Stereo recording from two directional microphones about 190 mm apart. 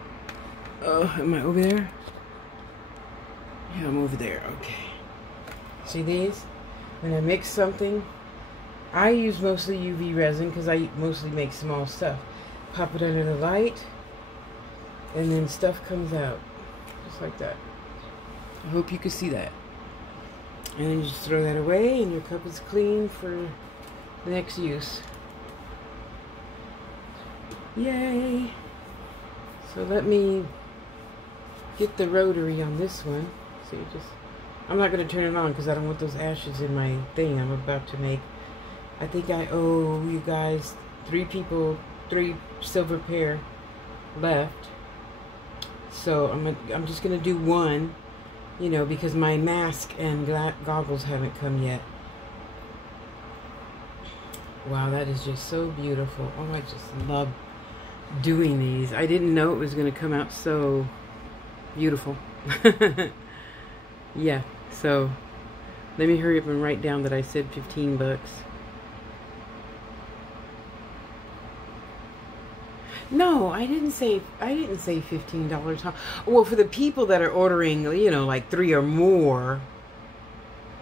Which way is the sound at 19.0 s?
45° left (ahead or behind).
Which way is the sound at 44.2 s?
30° left (ahead or behind).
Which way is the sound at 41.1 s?
30° left (ahead or behind).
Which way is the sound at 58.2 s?
15° left (ahead or behind).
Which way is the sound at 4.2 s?
35° left (ahead or behind).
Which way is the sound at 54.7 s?
30° left (ahead or behind).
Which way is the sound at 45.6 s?
30° left (ahead or behind).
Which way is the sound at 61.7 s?
10° left (ahead or behind).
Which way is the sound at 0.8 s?
45° left (ahead or behind).